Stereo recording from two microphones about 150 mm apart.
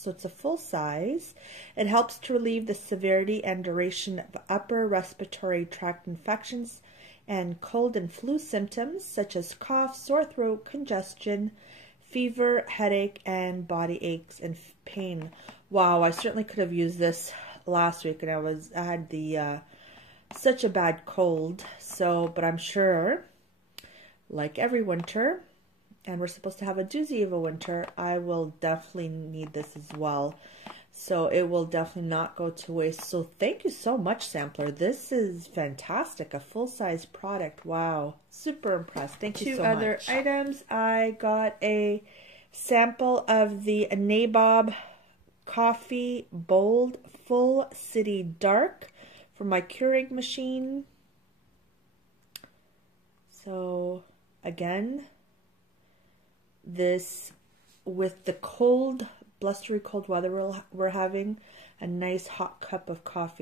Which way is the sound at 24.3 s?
50° right (ahead or behind).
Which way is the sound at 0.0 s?
45° right (ahead or behind).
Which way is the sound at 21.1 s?
45° right (ahead or behind).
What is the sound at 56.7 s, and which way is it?
Speech, 45° right (ahead or behind).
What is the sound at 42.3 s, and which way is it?
Speech, 45° right (ahead or behind).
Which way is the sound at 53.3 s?
45° right (ahead or behind).